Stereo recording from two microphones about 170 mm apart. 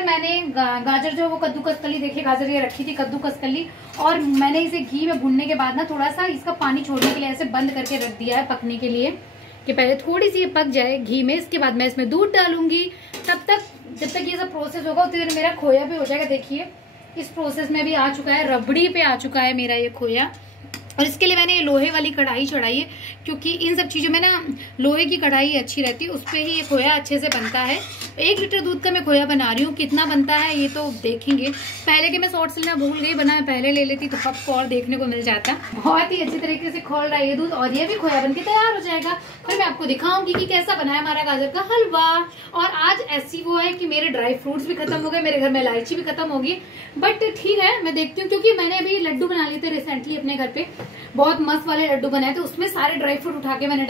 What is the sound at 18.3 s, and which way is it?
A woman's voice, 80° left.